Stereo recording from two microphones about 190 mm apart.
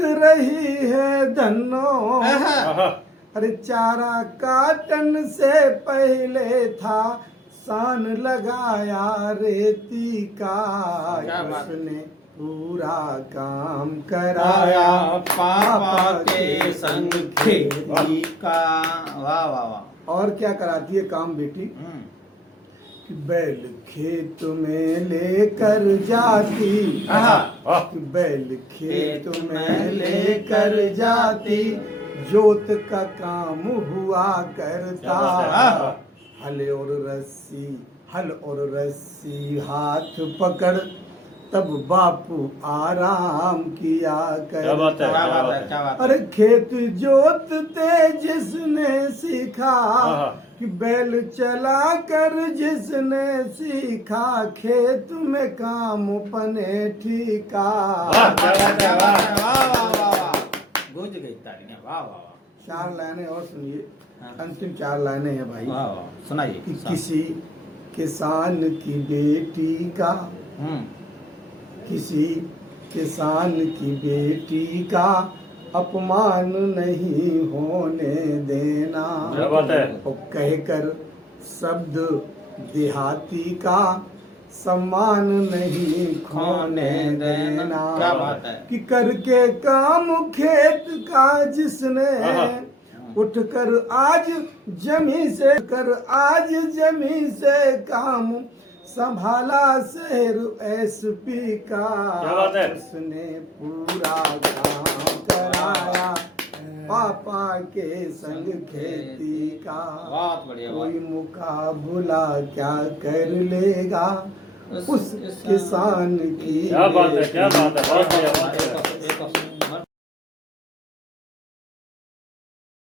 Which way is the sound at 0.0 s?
15° right (ahead or behind).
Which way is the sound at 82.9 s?
15° right (ahead or behind).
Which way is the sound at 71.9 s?
15° right (ahead or behind).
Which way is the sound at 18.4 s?
20° left (ahead or behind).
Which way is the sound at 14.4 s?
20° left (ahead or behind).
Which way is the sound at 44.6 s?
Centre (ahead or behind).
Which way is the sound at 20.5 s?
15° right (ahead or behind).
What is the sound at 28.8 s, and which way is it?
Mantra, 15° left (ahead or behind).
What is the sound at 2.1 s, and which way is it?
Carnatic music, 15° left (ahead or behind).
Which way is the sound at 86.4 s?
20° left (ahead or behind).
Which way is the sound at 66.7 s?
15° right (ahead or behind).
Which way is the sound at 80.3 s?
15° right (ahead or behind).